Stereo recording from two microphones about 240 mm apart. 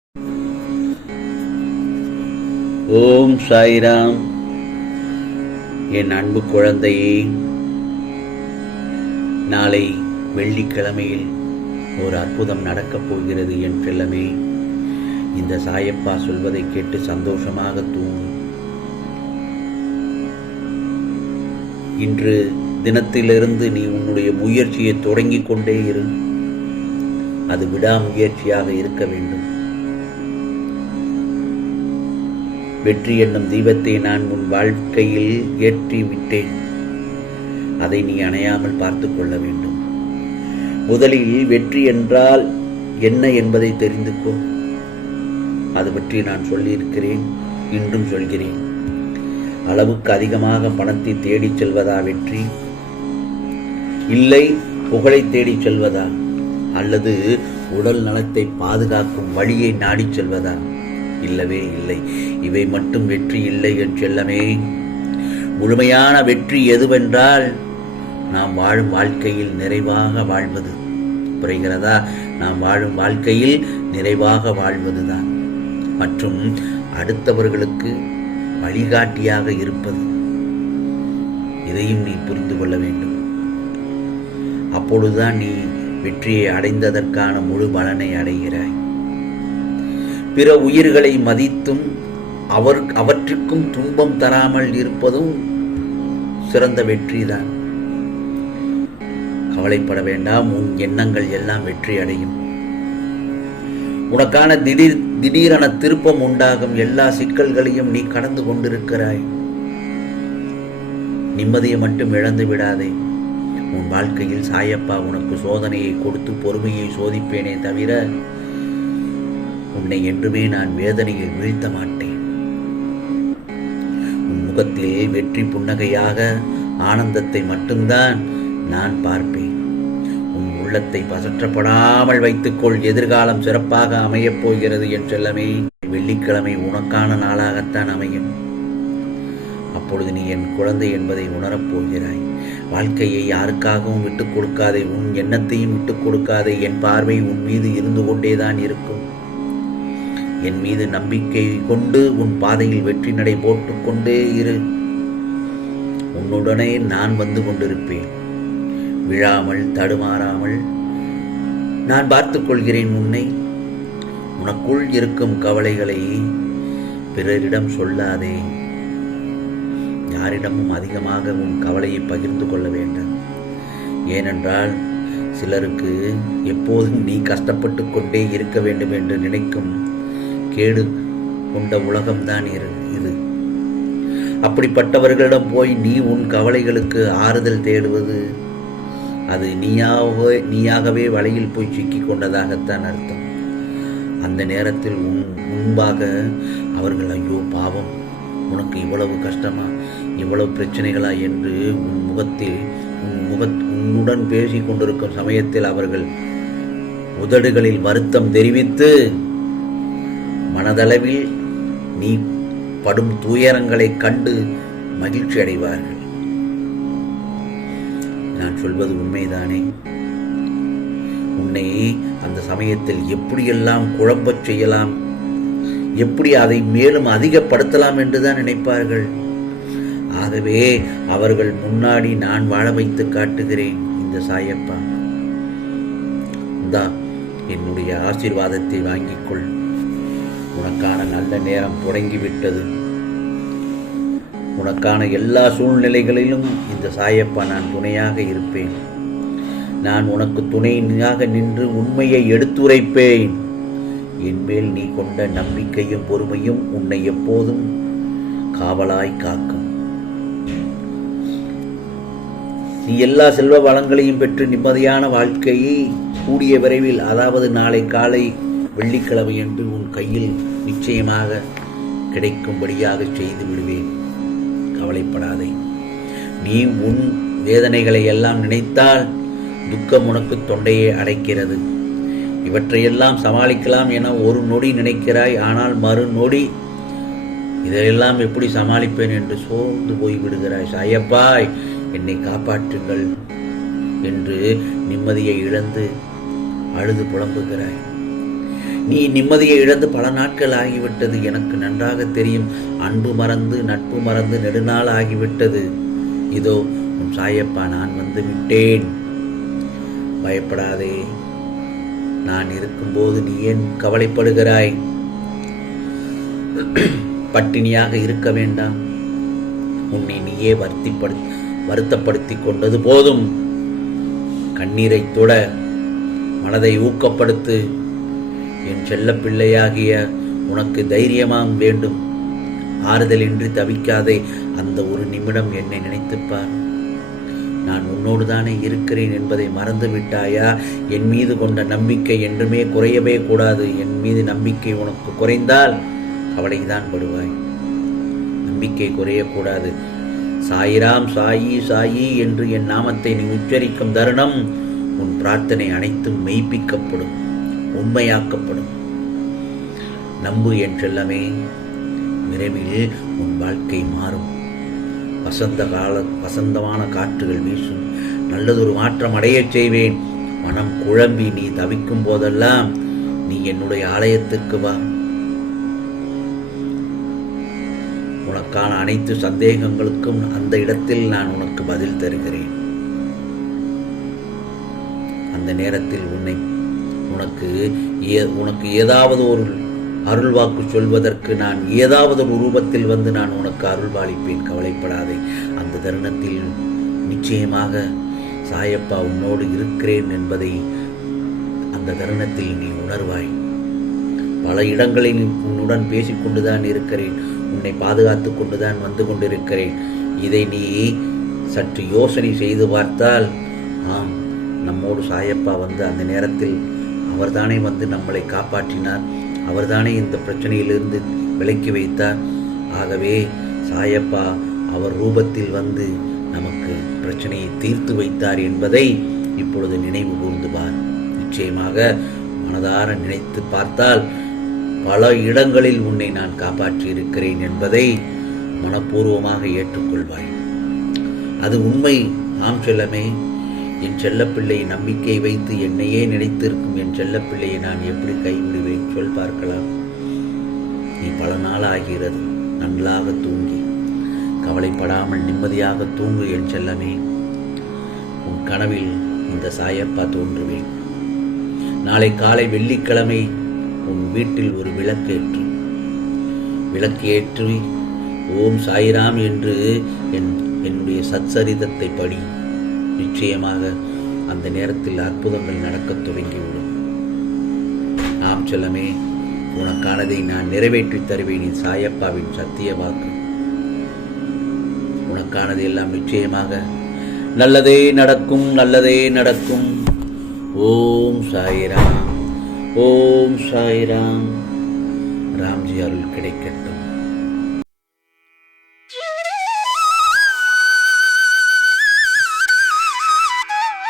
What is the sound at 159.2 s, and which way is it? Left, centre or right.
Speech, left.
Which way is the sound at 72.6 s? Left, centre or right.
Left.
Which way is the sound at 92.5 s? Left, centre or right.
Left.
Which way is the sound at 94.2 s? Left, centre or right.
Left.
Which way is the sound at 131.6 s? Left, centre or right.
Left.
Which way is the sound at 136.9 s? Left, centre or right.
Left.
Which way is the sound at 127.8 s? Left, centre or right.
Left.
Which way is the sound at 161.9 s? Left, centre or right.
Left.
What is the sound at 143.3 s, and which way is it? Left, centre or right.
Speech, left.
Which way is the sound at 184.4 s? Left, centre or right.
Left.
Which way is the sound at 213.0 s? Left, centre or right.
Left.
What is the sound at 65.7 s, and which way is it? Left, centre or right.
Speech, left.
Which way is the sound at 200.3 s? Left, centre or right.
Left.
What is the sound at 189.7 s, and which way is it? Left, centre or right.
Music, left.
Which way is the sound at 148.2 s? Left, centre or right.
Left.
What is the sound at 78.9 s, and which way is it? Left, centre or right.
Speech, left.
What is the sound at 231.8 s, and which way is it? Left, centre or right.
Speech, left.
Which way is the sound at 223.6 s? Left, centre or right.
Left.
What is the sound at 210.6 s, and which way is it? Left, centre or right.
Speech, left.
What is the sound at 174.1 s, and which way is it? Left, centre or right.
Music, left.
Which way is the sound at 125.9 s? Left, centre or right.
Left.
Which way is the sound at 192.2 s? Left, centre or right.
Left.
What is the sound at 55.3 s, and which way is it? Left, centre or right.
Speech, left.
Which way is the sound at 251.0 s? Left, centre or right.
Left.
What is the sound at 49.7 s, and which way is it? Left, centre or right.
A man's voice, left.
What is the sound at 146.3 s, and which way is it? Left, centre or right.
Speech, left.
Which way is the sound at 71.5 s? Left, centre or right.
Left.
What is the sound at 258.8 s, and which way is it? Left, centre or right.
Speech, left.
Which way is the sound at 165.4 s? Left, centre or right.
Left.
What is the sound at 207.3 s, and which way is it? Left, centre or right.
Speech, left.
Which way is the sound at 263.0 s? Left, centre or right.
Left.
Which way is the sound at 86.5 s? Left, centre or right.
Left.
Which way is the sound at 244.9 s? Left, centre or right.
Left.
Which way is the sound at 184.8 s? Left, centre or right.
Left.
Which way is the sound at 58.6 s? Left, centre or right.
Left.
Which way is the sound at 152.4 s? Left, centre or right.
Left.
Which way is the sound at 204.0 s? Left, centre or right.
Left.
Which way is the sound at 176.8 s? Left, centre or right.
Left.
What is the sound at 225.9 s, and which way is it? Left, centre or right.
Speech, left.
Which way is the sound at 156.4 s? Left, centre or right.
Left.